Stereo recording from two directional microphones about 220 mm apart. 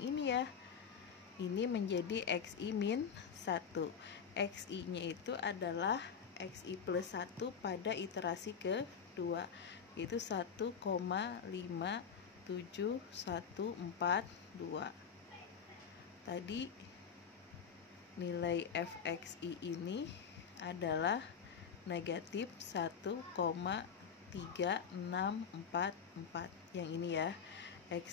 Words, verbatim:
ini ya. Ini menjadi X I min satu. X I nya itu adalah X I plus satu pada iterasi kedua, yaitu satu koma lima tujuh satu empat dua. Tadi nilai f x i ini adalah negatif satu koma tiga enam empat empat. Yang ini ya, X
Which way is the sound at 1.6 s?
55° left (ahead or behind).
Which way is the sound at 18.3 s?
55° left (ahead or behind).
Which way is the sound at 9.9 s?
55° left (ahead or behind).